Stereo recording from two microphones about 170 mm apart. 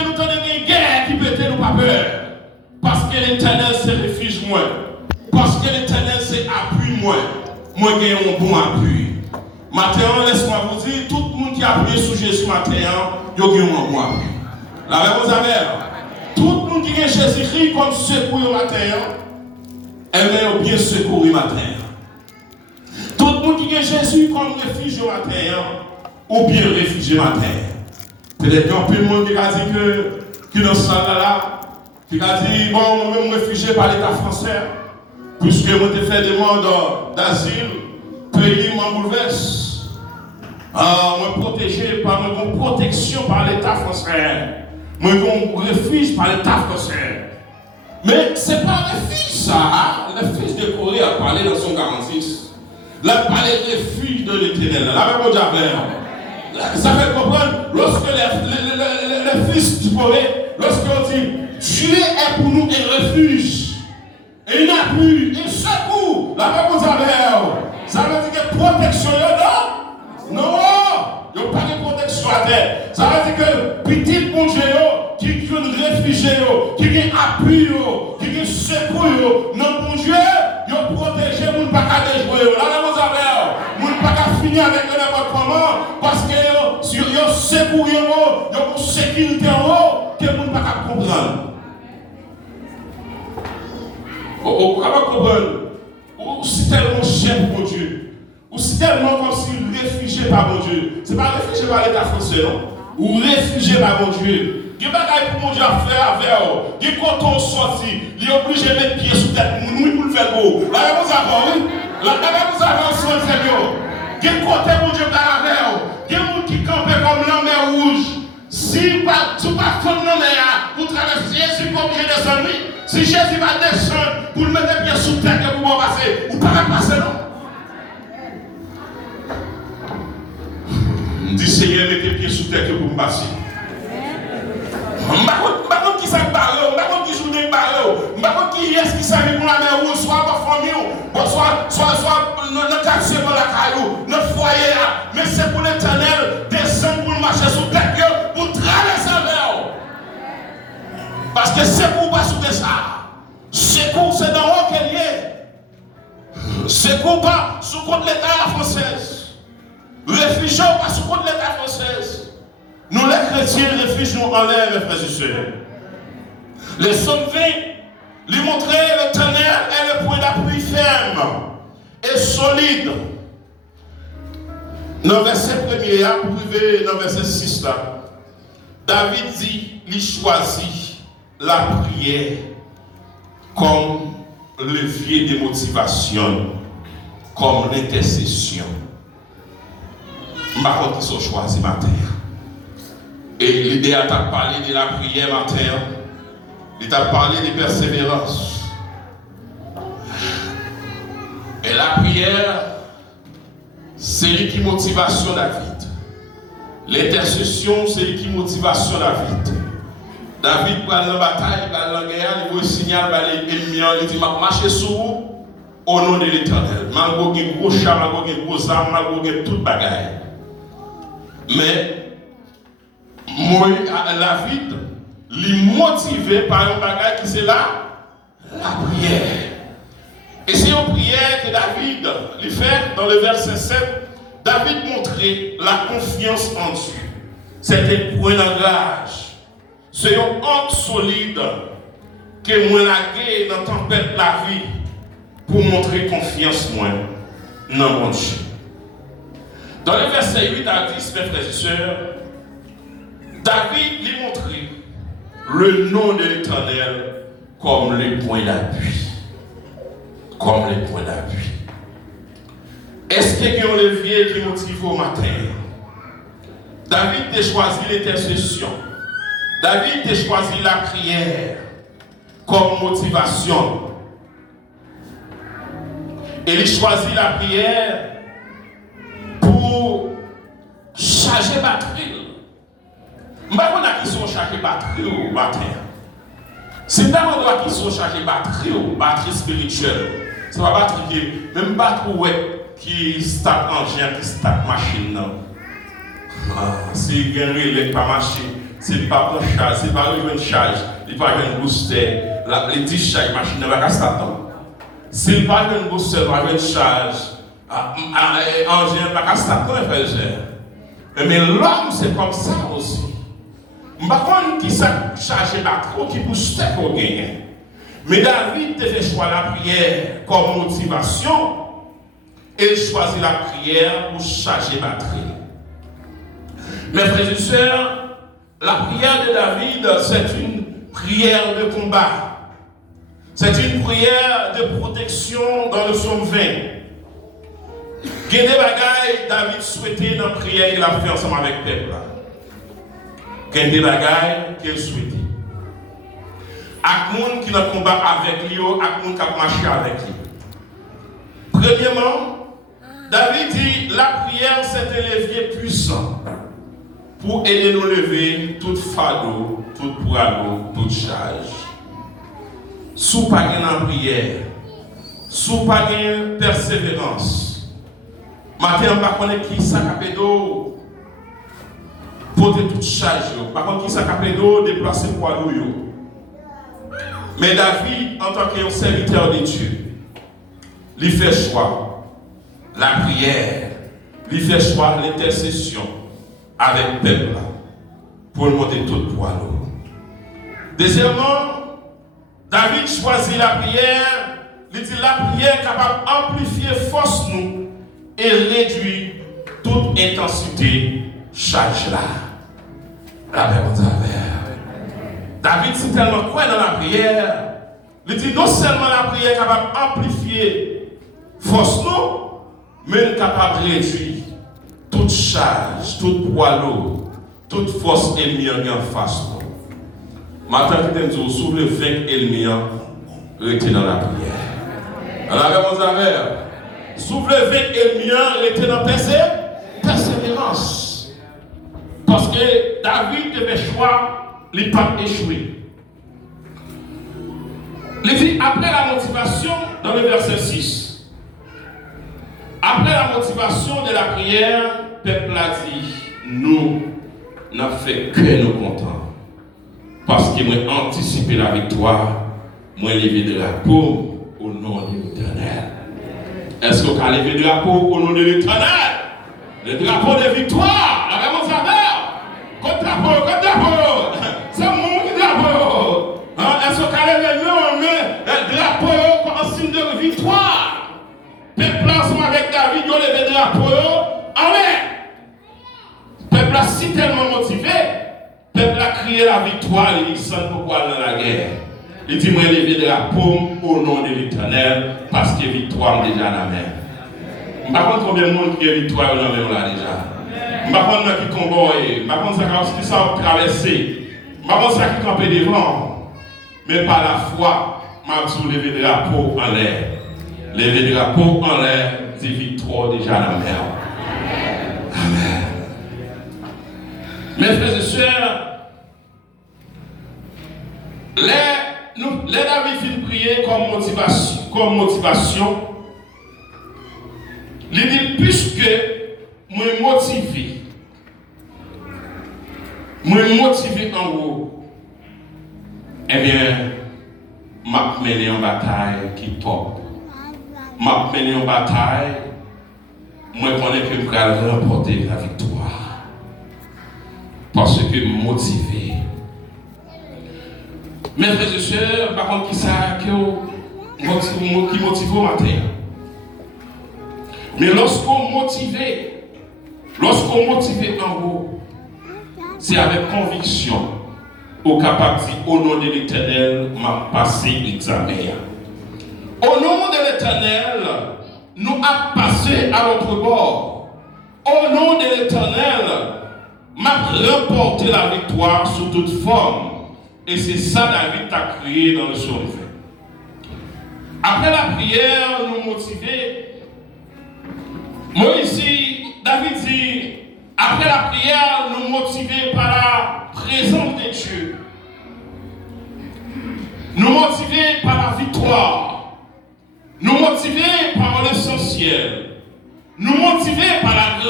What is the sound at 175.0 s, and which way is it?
A man's voice, 20° right (ahead or behind).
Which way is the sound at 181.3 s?
20° right (ahead or behind).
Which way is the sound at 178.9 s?
20° right (ahead or behind).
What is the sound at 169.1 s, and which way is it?
Music, 20° right (ahead or behind).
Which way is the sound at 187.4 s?
20° right (ahead or behind).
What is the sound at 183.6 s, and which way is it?
A man's voice, 20° right (ahead or behind).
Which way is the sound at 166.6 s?
20° right (ahead or behind).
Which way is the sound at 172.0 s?
20° right (ahead or behind).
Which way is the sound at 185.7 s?
20° right (ahead or behind).